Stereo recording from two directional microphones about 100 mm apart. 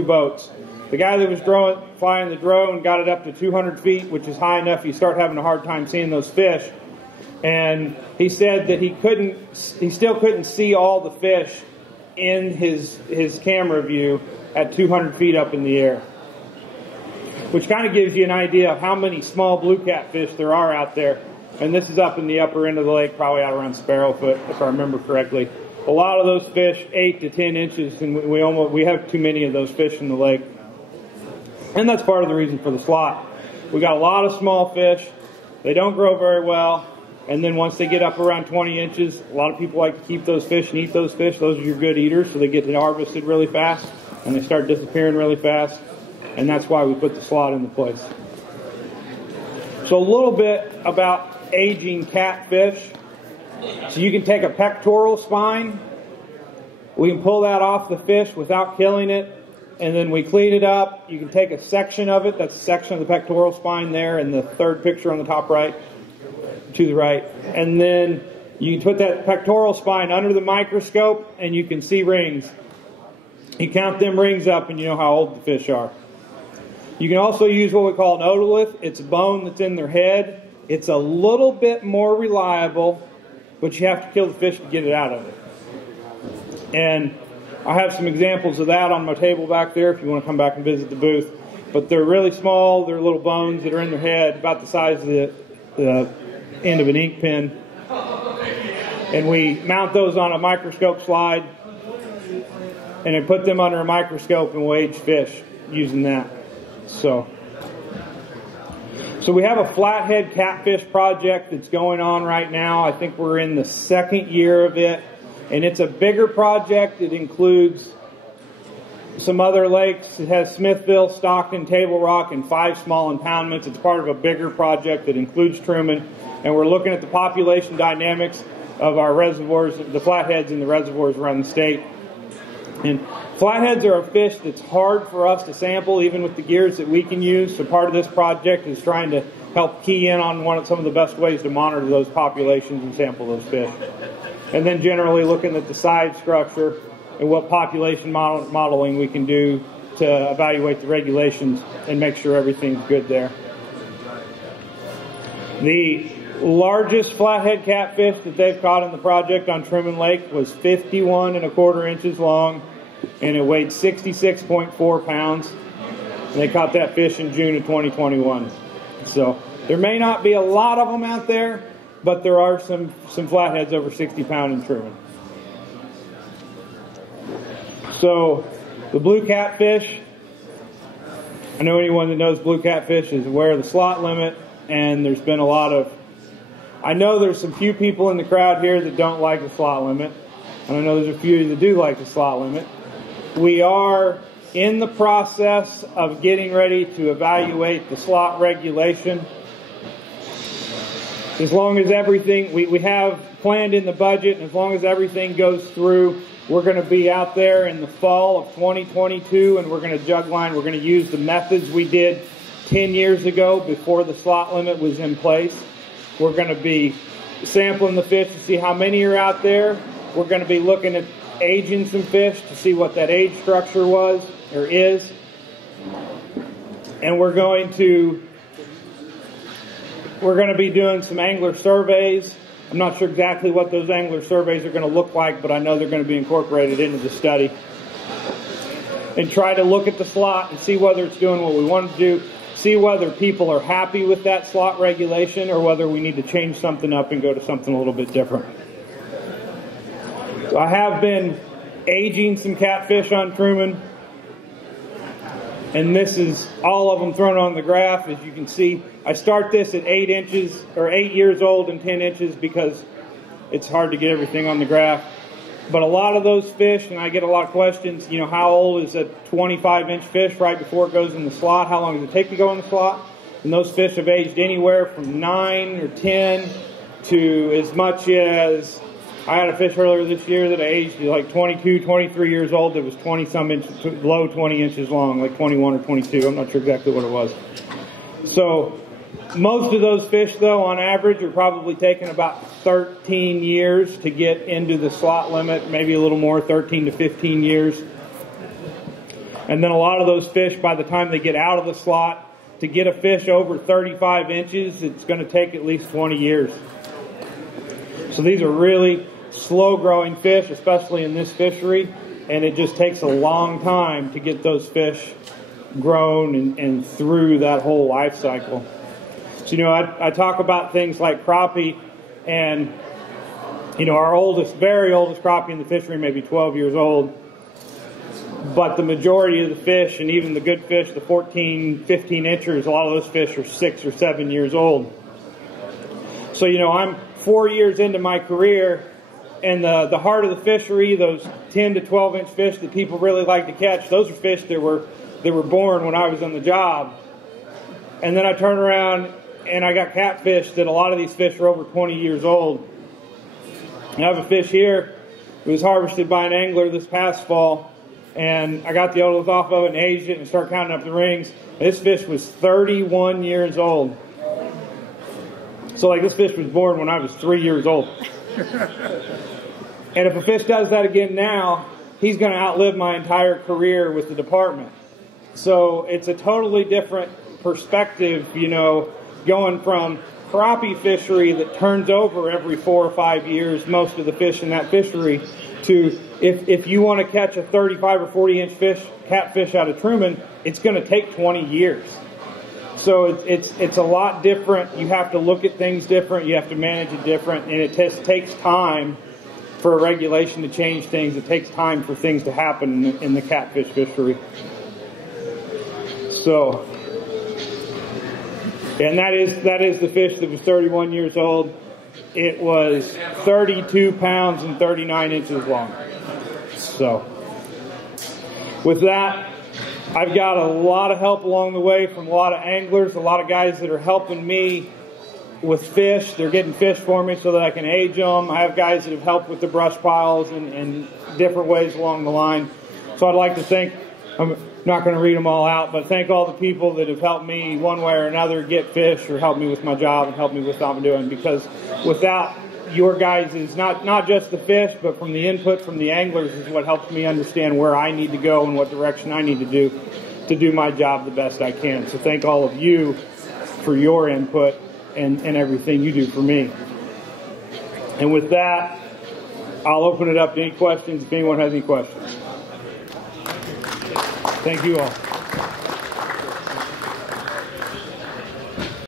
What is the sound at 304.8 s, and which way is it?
Speech, 20° left (ahead or behind).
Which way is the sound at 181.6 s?
20° left (ahead or behind).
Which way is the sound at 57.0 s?
20° left (ahead or behind).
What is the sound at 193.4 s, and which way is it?
Speech, 20° left (ahead or behind).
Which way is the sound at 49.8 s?
15° left (ahead or behind).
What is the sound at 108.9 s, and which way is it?
A man's voice, 15° left (ahead or behind).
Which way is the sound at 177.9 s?
20° left (ahead or behind).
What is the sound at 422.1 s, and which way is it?
A man's voice, 20° left (ahead or behind).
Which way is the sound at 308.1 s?
15° left (ahead or behind).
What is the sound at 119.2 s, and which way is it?
A man's voice, 15° left (ahead or behind).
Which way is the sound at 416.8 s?
20° left (ahead or behind).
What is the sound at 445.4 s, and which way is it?
A man's voice, 20° left (ahead or behind).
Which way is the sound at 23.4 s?
20° left (ahead or behind).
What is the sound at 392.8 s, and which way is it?
A man's voice, 15° left (ahead or behind).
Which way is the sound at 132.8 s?
15° left (ahead or behind).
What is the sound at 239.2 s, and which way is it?
Speech, 20° left (ahead or behind).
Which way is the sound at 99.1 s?
20° left (ahead or behind).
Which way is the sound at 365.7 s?
15° left (ahead or behind).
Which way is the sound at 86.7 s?
20° left (ahead or behind).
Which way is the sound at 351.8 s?
20° left (ahead or behind).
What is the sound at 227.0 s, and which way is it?
Speech, 20° left (ahead or behind).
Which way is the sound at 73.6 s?
15° left (ahead or behind).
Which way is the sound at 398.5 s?
20° left (ahead or behind).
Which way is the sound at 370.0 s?
15° left (ahead or behind).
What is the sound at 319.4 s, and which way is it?
Speech, 20° left (ahead or behind).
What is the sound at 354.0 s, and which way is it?
A man's voice, 20° left (ahead or behind).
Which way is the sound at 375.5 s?
15° left (ahead or behind).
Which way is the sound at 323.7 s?
20° left (ahead or behind).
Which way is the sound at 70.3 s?
20° left (ahead or behind).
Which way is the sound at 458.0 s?
20° left (ahead or behind).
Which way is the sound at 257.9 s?
20° left (ahead or behind).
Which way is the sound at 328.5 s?
20° left (ahead or behind).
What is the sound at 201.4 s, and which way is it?
Speech, 15° left (ahead or behind).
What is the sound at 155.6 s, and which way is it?
A man's voice, 20° left (ahead or behind).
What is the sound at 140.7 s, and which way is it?
A man's voice, 15° left (ahead or behind).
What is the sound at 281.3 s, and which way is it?
A man's voice, 20° left (ahead or behind).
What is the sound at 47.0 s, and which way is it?
Speech, 15° left (ahead or behind).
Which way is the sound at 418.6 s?
20° left (ahead or behind).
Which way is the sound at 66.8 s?
20° left (ahead or behind).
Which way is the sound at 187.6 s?
15° left (ahead or behind).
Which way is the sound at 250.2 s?
20° left (ahead or behind).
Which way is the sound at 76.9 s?
20° left (ahead or behind).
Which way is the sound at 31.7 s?
15° left (ahead or behind).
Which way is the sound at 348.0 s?
20° left (ahead or behind).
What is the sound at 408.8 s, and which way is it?
A man's voice, 20° left (ahead or behind).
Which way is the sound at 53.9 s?
15° left (ahead or behind).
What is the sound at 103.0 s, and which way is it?
A man's voice, 20° left (ahead or behind).